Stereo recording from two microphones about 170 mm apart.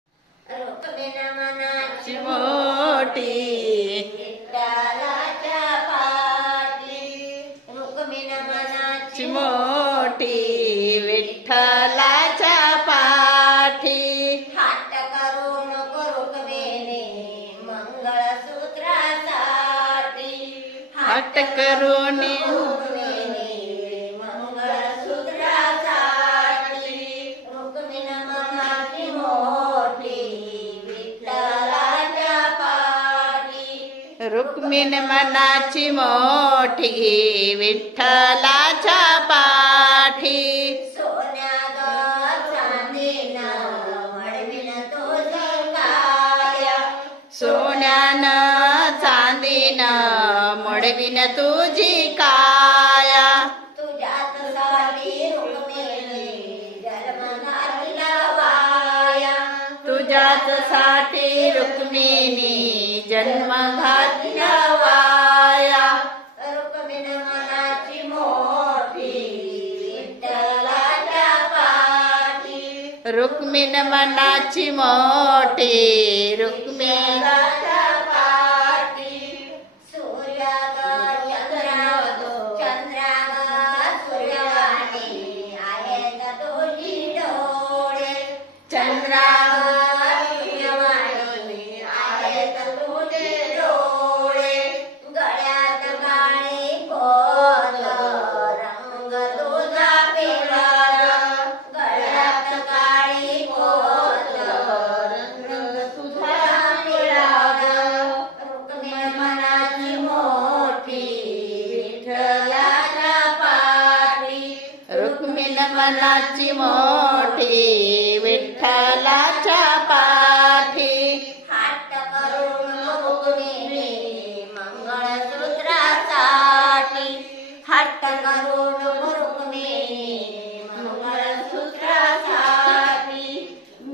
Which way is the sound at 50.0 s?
5° right (ahead or behind).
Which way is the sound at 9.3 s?
10° left (ahead or behind).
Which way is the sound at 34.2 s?
5° right (ahead or behind).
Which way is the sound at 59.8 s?
10° right (ahead or behind).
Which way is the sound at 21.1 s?
Centre (ahead or behind).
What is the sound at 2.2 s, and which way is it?
Carnatic music, 5° right (ahead or behind).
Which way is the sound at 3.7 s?
Centre (ahead or behind).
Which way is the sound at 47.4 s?
5° right (ahead or behind).